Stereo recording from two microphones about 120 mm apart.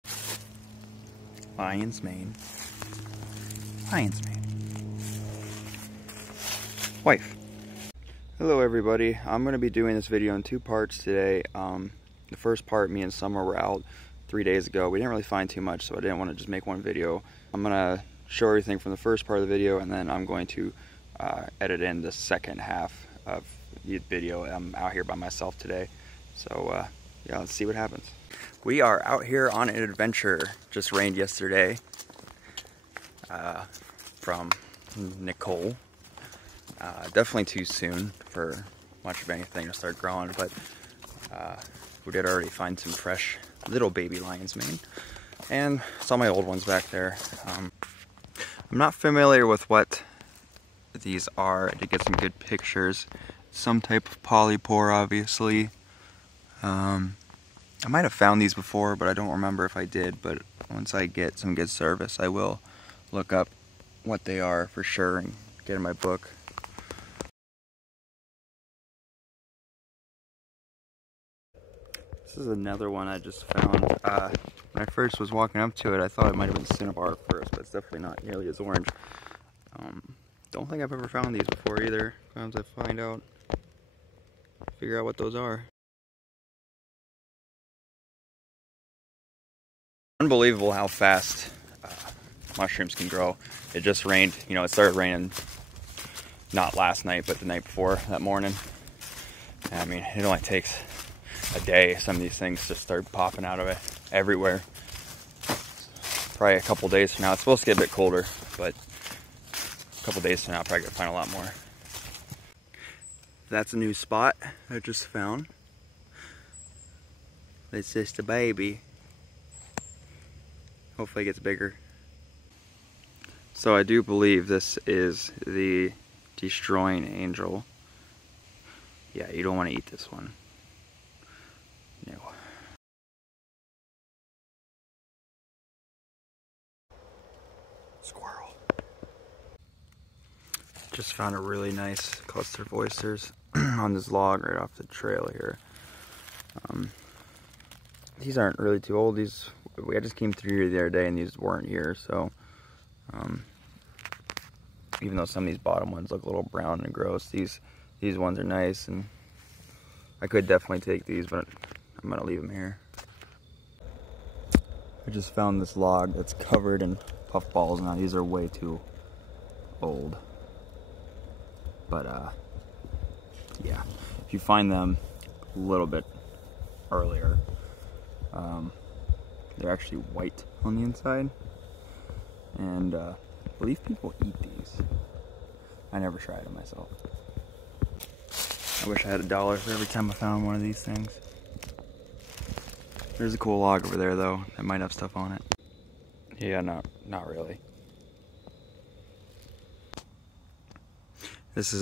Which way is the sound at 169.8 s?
25° right (ahead or behind).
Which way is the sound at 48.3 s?
5° right (ahead or behind).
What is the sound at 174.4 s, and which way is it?
Speech, 20° right (ahead or behind).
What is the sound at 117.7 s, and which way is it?
Speech, 10° right (ahead or behind).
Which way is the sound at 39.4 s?
15° right (ahead or behind).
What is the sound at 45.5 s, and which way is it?
Speech, 10° left (ahead or behind).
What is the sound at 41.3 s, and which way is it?
Speech, 5° left (ahead or behind).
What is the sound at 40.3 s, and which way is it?
Speech, 20° right (ahead or behind).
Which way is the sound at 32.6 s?
50° right (ahead or behind).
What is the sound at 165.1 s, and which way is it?
Speech, 20° right (ahead or behind).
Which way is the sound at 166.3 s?
75° right (ahead or behind).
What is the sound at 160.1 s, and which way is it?
Speech, 10° right (ahead or behind).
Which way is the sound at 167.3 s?
30° right (ahead or behind).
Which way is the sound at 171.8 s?
25° right (ahead or behind).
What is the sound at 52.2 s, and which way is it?
Speech, 25° right (ahead or behind).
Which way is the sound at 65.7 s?
30° right (ahead or behind).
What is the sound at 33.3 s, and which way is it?
Speech, centre (ahead or behind).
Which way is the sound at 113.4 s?
10° right (ahead or behind).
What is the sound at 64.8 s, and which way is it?
Speech, 10° right (ahead or behind).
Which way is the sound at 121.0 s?
15° right (ahead or behind).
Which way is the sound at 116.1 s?
5° right (ahead or behind).